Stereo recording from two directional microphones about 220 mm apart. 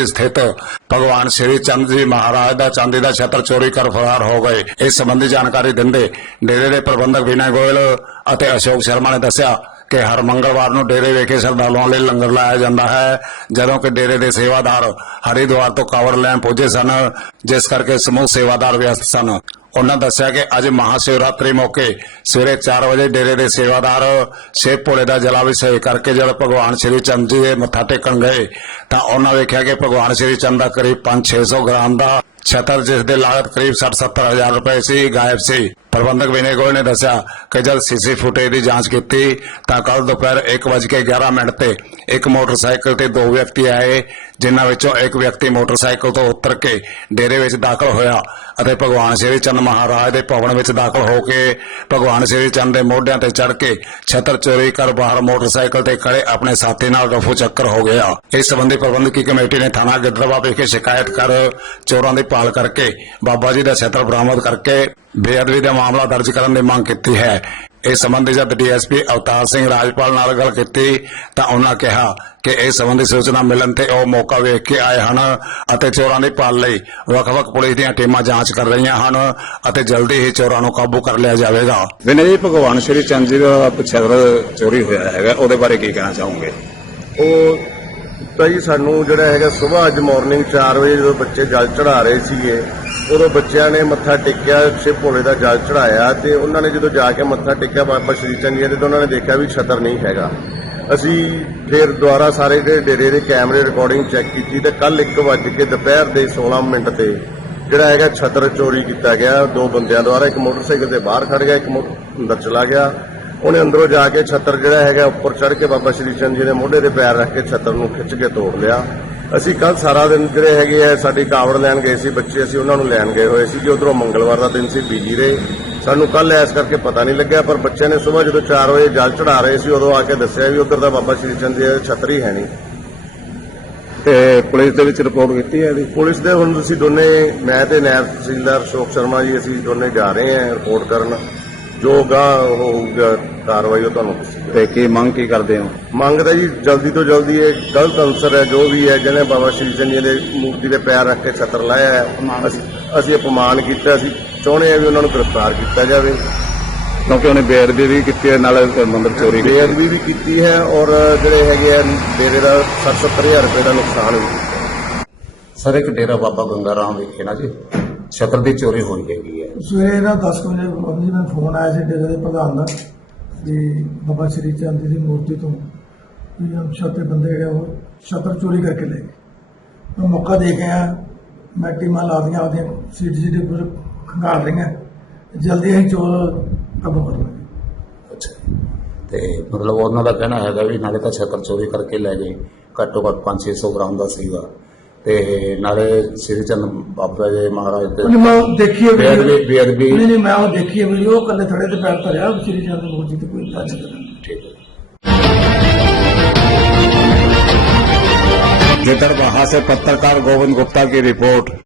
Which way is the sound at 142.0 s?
10° right (ahead or behind).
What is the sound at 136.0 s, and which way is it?
A man's voice, 15° right (ahead or behind).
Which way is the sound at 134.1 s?
Centre (ahead or behind).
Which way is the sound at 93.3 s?
15° right (ahead or behind).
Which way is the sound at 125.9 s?
10° right (ahead or behind).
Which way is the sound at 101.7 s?
15° right (ahead or behind).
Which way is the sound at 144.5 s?
Centre (ahead or behind).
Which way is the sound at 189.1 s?
Centre (ahead or behind).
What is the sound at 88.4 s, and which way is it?
Speech, 10° right (ahead or behind).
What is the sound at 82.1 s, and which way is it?
A man's voice, centre (ahead or behind).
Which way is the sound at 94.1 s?
10° right (ahead or behind).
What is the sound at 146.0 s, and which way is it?
A man's voice, 10° right (ahead or behind).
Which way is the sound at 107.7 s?
15° right (ahead or behind).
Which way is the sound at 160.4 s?
20° right (ahead or behind).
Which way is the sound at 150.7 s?
15° right (ahead or behind).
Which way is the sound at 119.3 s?
15° right (ahead or behind).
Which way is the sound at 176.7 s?
Centre (ahead or behind).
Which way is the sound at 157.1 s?
Centre (ahead or behind).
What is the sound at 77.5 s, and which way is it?
A man's voice, 45° right (ahead or behind).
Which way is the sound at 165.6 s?
Centre (ahead or behind).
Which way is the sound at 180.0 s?
Centre (ahead or behind).